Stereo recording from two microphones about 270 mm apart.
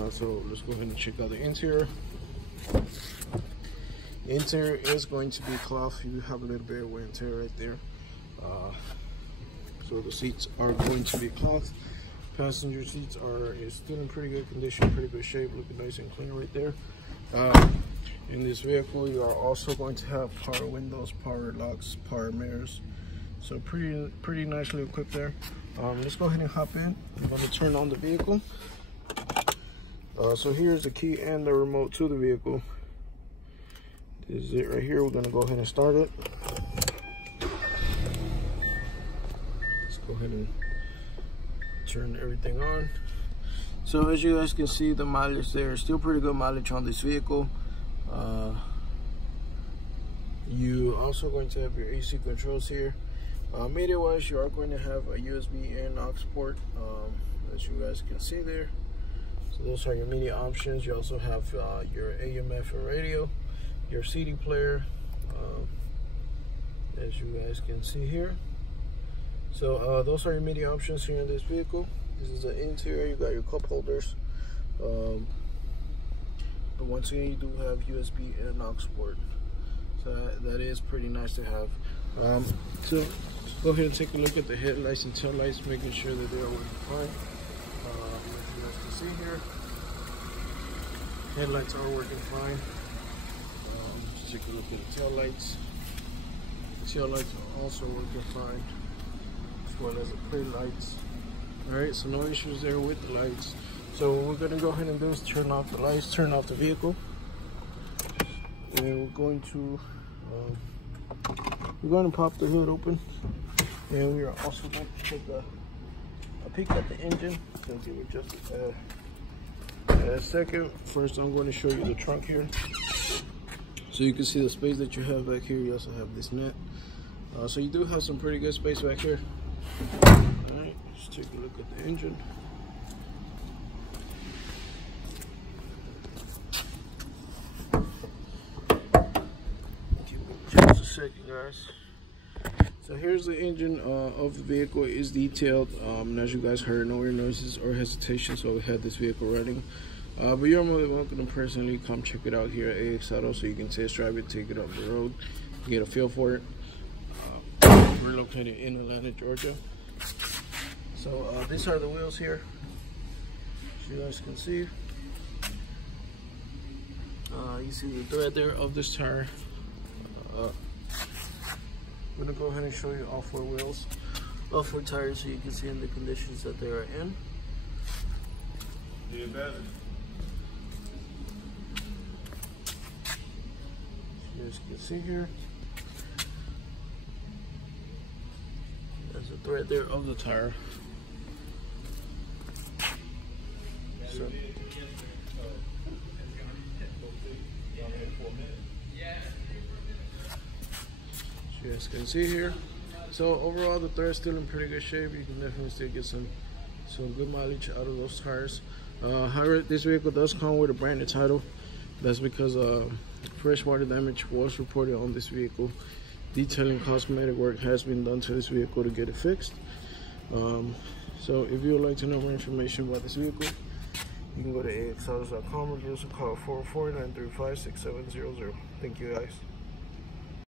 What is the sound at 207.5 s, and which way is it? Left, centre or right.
Speech, centre.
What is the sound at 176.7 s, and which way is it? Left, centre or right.
Speech, centre.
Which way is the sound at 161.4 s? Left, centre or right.
Centre.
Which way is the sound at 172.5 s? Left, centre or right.
Centre.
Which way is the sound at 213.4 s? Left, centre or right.
Left.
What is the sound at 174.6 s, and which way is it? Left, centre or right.
Speech, centre.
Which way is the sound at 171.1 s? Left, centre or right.
Centre.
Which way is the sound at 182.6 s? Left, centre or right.
Centre.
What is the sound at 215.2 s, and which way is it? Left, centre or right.
Speech, centre.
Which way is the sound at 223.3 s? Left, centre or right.
Centre.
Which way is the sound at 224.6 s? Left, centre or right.
Centre.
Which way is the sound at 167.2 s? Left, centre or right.
Centre.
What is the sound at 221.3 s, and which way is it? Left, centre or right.
Speech, centre.